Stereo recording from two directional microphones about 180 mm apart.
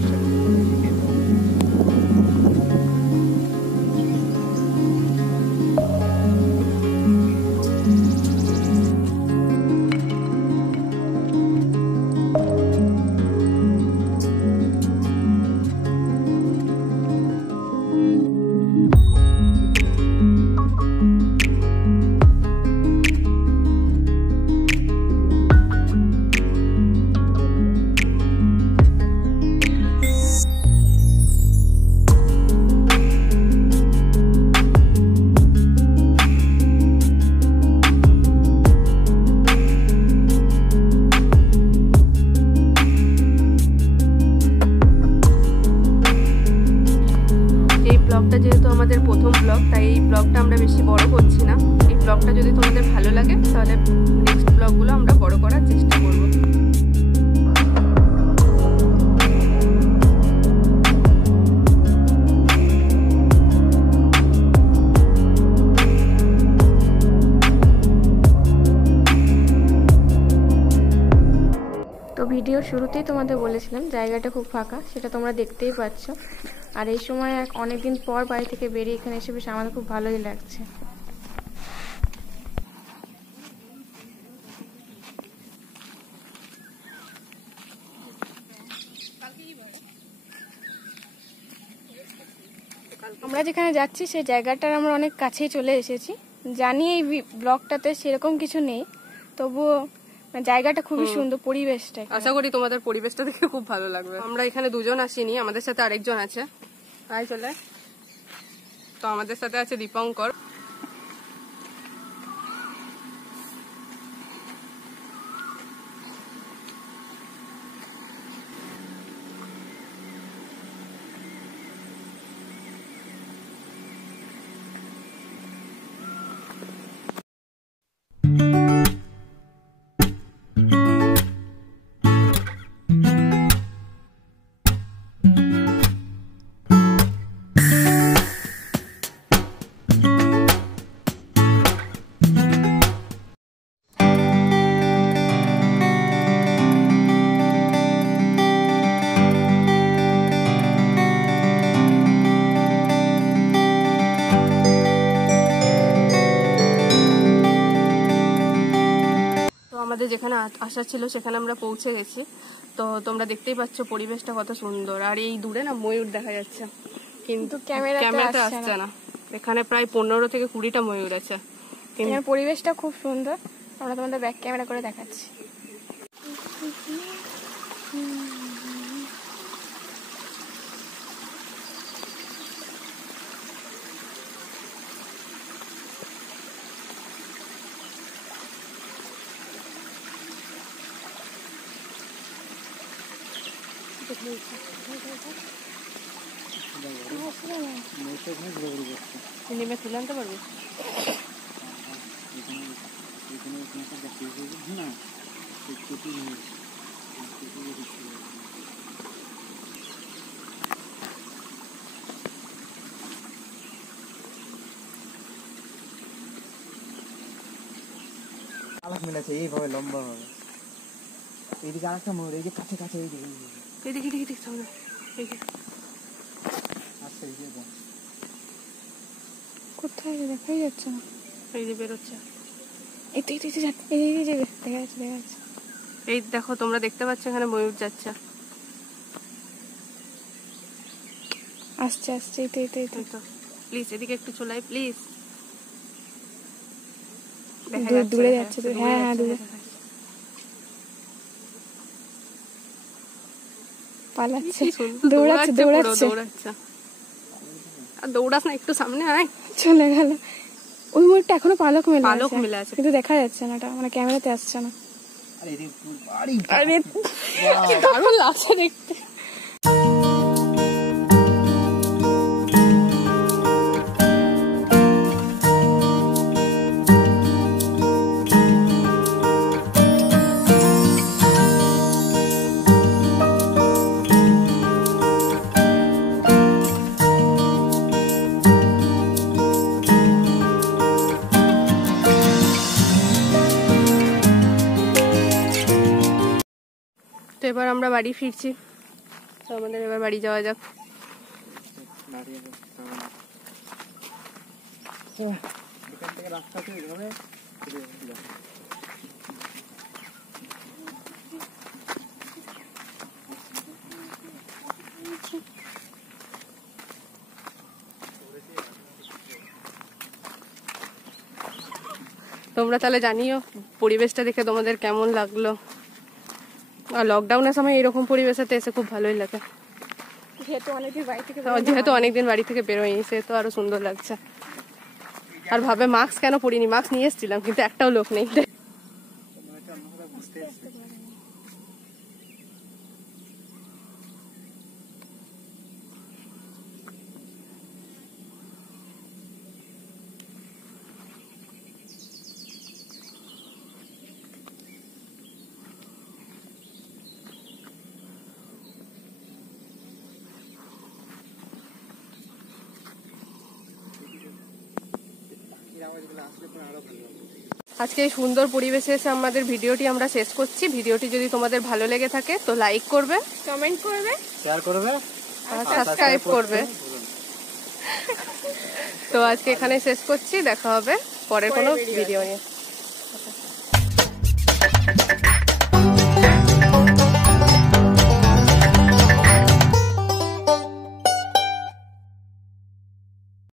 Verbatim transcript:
ব্লগটা যেহেতু আমাদের প্রথম ব্লগ, তাই এই ব্লগটা আমরা বেশি বড় করছি না। এই ব্লগটা যদি তোমাদের ভালো লাগে তাহলে নেক্সট ব্লগগুলো আমরা বড় করার চেষ্টা করব। তো ভিডিওর শুরুতেই তোমাদের বলেছিলাম জায়গাটা খুব ফাঁকা, সেটা তোমরা দেখতেই পাচ্ছ। আর এই সময় অনেকদিন পর বাড়ি থেকে বেরিয়ে এখানে এসে বেশ আমাদের খুব ভালোই লাগছে। আমরা যেখানে যাচ্ছি সেই জায়গাটার আমরা অনেক কাছেই চলে এসেছি। জানি এই ব্লগটাতে সেরকম কিছু নেই, তবুও জায়গাটা খুবই সুন্দর, পরিবেশটা আশা করি তোমাদের পরিবেশটা দেখে খুব ভালো লাগবে। আমরা এখানে দুজন আসিনি, আমাদের সাথে আরেকজন আছে। হাই চলে। তো আমাদের সাথে আছে দীপঙ্কর। আমাদের যেখানে আসা ছিল সেখানে আমরা পৌঁছে গেছি। তো তোমরা দেখতেই পাচ্ছ পরিবেশটা কত সুন্দর। আর এই দূরে না ময়ূর দেখা যাচ্ছে, কিন্তু ক্যামেরাতে আসছে না। এখানে প্রায় পনেরো থেকে কুড়িটা ময়ূর আছে। পরিবেশটা খুব সুন্দর, আমরা তোমাদের ব্যাক ক্যামেরা করে দেখাচ্ছি। নেমে তুলে আনতে পারবো না? আলাক মিলাছে এইভাবে লম্বা হবে। এইদিকে আরেকটা মোড়, এই যে কাছে কাছে এইদিকে এইদিকে এইদিকে দেখতে হবে। এইদিকে আচ্ছা এই যে কোথায় দেখাই যাচ্ছে না। এই যে বেরোচ্ছে, এই তো এই তো এই যে দেখা যাচ্ছে দেখা যাচ্ছে। এই দেখো তোমরা দেখতে পাচ্ছ এখানে ময়ূর যাচ্ছে, আসছে আসছে। এই তো এই তো এই তো প্লিজ এদিকে একটু চলে আয় প্লিজ। দূরে যাচ্ছে তো, হ্যাঁ হ্যাঁ দূরে পালাচ্ছে, দৌড়াচ্ছে দৌড়াচ্ছে দৌড়াচ্ছে। আর দৌড়াস না, একটু সামনে আয়। চলে গেল। ওই ময়ূরটা এখনো পালক মেলে পালক মেলে আছে কিন্তু দেখা যাচ্ছে না, এটা মানে ক্যামেরাতে আসছে না। আরে দারুণ লাগছে দেখতে। এবার আমরা বাড়ি ফিরছি, তো আমাদের এবার বাড়ি যাওয়া যাক। তোমরা তাহলে জানিও পরিবেশটা দেখে তোমাদের কেমন লাগলো। আর লকডাউনের সময় এরকম পরিবেশে এসে খুব ভালোই লাগে, যেহেতু অনেকদিন বাড়ি থেকে যেহেতু অনেকদিন বাড়ি থেকে বেরোয় এসে তো আরো সুন্দর লাগছে। আর ভাবে মাস্ক কেন পরিনি, মাস্ক নিয়ে এসেছিলাম কিন্তু একটাও লোক নেই। আজকে এই সুন্দর পরিবেশে এসে আমাদের ভিডিওটি আমরা শেষ করছি। ভিডিওটি যদি তোমাদের ভালো লেগে থাকে তো লাইক করবে, কমেন্ট করবে, শেয়ার করবে আর সাবস্ক্রাইব করবে। তো আজকে এখানে শেষ করছি, দেখা হবে পরের কোনো ভিডিও নিয়ে।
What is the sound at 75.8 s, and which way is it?
Speech, centre (ahead or behind).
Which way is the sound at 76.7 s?
Centre (ahead or behind).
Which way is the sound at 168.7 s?
30° right (ahead or behind).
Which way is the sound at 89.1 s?
35° right (ahead or behind).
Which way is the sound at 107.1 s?
15° right (ahead or behind).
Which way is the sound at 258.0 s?
5° left (ahead or behind).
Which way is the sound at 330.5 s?
20° right (ahead or behind).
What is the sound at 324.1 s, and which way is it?
Speech, 5° right (ahead or behind).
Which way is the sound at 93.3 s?
Centre (ahead or behind).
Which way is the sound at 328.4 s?
Centre (ahead or behind).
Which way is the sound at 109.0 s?
Centre (ahead or behind).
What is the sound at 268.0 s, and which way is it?
A woman's voice, 25° left (ahead or behind).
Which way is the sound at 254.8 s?
20° right (ahead or behind).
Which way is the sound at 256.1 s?
Centre (ahead or behind).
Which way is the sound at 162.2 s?
25° right (ahead or behind).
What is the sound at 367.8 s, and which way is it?
Speech, centre (ahead or behind).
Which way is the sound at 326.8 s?
5° right (ahead or behind).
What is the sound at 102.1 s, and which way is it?
Speech, 25° right (ahead or behind).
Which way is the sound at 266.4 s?
15° right (ahead or behind).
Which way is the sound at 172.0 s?
5° right (ahead or behind).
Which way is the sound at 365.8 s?
70° right (ahead or behind).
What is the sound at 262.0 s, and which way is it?
Speech, 10° left (ahead or behind).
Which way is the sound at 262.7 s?
15° right (ahead or behind).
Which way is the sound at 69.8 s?
Centre (ahead or behind).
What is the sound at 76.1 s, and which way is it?
Speech, 15° right (ahead or behind).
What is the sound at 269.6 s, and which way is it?
Music, centre (ahead or behind).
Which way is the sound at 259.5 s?
15° right (ahead or behind).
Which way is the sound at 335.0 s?
5° left (ahead or behind).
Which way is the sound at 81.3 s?
Centre (ahead or behind).